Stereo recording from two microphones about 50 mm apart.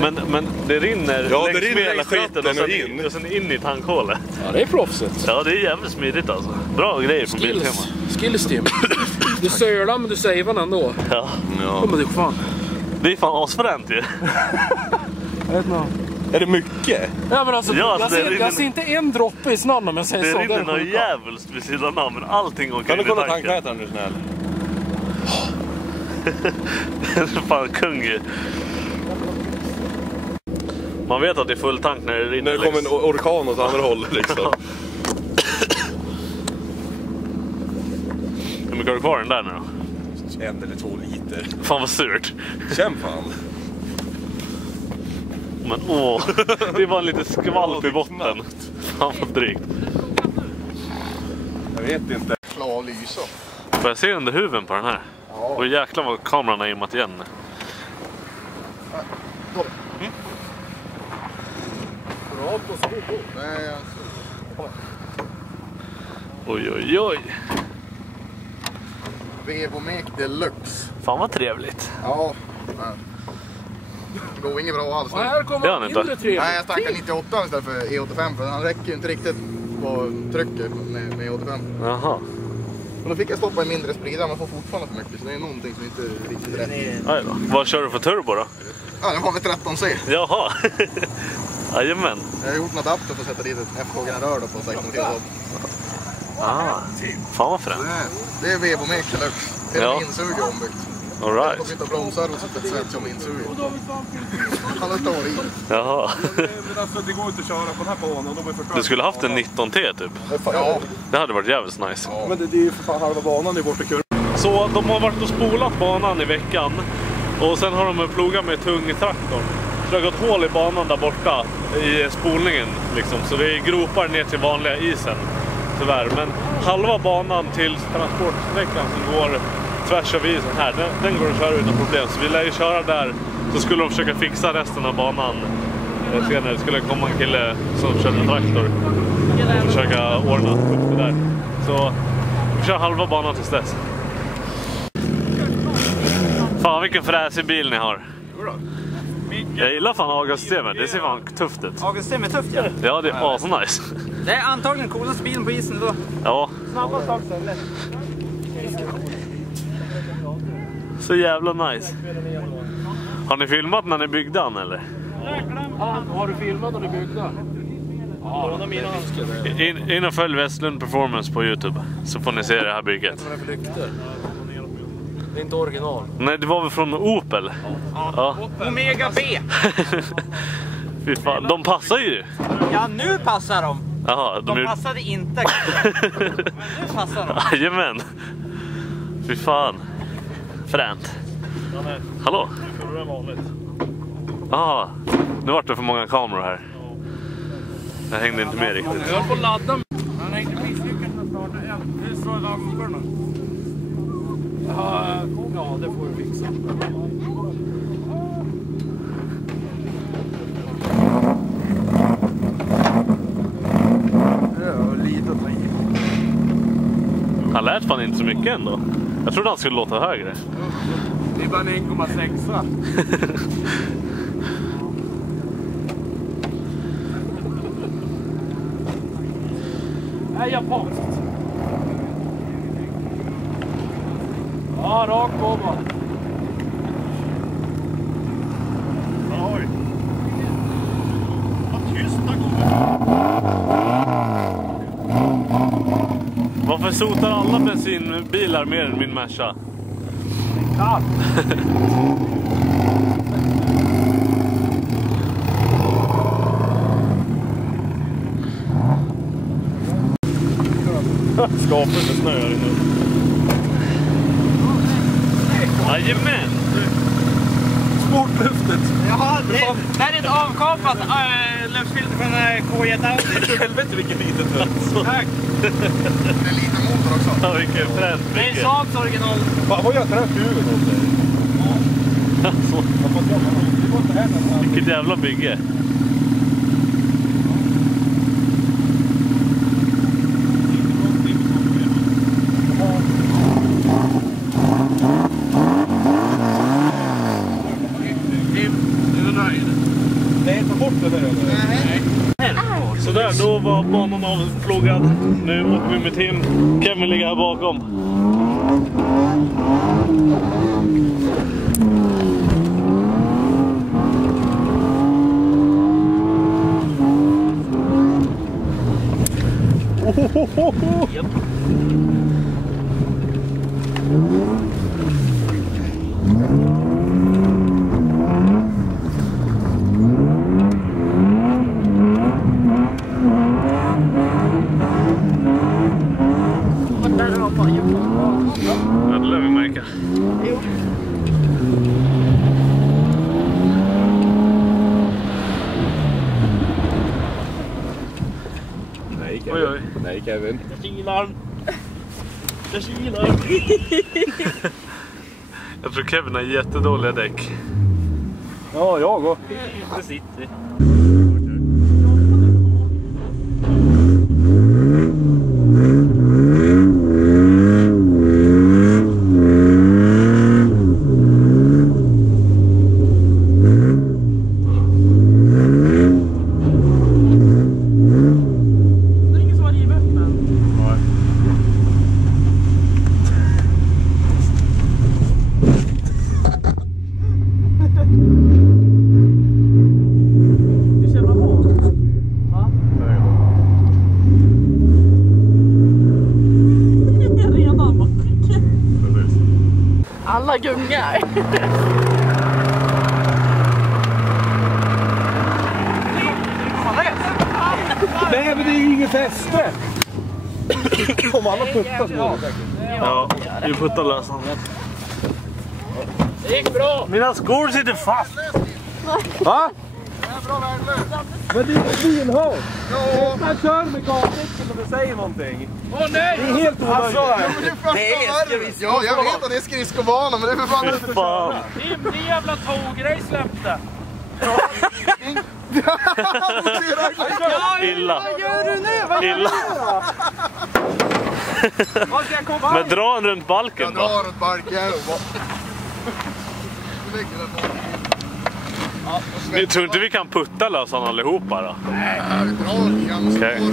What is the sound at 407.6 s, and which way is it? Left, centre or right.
Vehicle, centre.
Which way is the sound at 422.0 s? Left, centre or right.
Centre.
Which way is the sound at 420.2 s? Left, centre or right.
Right.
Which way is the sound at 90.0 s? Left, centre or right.
Right.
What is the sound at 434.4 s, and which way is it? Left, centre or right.
Speech, right.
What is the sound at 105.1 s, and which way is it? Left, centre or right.
Speech, right.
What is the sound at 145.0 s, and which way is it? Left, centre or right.
Vehicle, left.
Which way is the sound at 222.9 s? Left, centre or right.
Right.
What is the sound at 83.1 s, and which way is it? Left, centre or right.
Speech, left.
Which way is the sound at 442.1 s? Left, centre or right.
Left.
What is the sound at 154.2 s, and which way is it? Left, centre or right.
Speech, right.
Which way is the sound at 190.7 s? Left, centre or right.
Centre.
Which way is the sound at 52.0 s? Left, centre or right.
Left.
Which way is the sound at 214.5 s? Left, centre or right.
Right.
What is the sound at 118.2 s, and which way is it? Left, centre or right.
Speech, centre.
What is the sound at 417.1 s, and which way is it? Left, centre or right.
Speech, left.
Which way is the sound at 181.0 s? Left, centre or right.
Right.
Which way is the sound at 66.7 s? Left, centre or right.
Right.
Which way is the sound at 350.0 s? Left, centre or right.
Right.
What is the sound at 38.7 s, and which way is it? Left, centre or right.
Speech, centre.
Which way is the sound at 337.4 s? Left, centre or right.
Left.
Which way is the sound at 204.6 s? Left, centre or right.
Right.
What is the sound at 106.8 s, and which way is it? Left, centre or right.
Speech, left.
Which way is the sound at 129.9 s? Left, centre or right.
Centre.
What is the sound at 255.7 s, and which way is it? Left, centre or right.
Vehicle, left.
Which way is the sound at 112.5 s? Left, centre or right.
Left.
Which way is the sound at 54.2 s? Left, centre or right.
Left.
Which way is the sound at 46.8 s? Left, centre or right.
Right.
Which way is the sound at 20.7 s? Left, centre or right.
Centre.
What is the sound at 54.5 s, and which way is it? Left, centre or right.
Speech, centre.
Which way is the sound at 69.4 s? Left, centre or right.
Left.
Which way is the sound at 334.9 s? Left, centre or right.
Centre.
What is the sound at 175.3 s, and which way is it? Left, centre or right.
Speech, left.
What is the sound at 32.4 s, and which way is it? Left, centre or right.
Speech, centre.